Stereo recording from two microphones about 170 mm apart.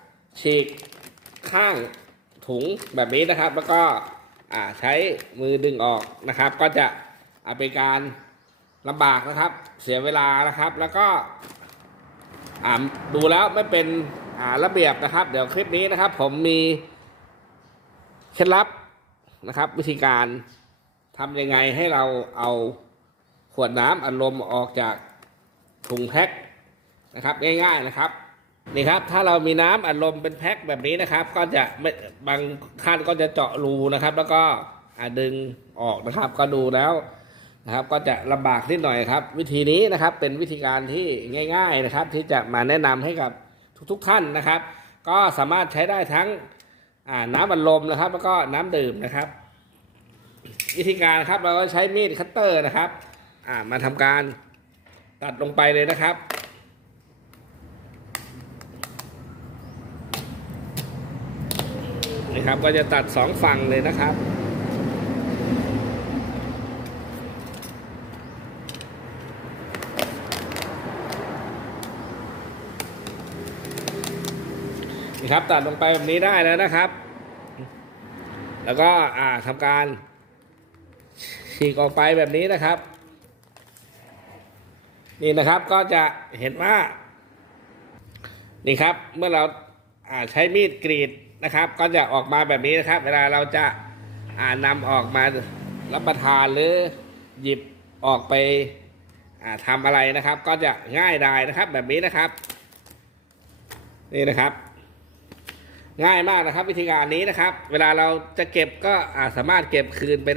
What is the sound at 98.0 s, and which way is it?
A man's voice, 35° right (ahead or behind).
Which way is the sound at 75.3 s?
35° right (ahead or behind).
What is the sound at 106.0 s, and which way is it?
A man's voice, 35° right (ahead or behind).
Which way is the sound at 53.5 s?
65° right (ahead or behind).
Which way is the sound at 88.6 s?
35° right (ahead or behind).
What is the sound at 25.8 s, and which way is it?
A man's voice, 20° right (ahead or behind).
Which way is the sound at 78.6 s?
50° right (ahead or behind).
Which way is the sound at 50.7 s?
40° right (ahead or behind).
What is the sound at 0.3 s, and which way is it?
Speech, 30° right (ahead or behind).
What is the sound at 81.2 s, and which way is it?
Speech, 70° right (ahead or behind).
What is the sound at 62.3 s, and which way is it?
Speech, 45° right (ahead or behind).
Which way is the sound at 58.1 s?
10° right (ahead or behind).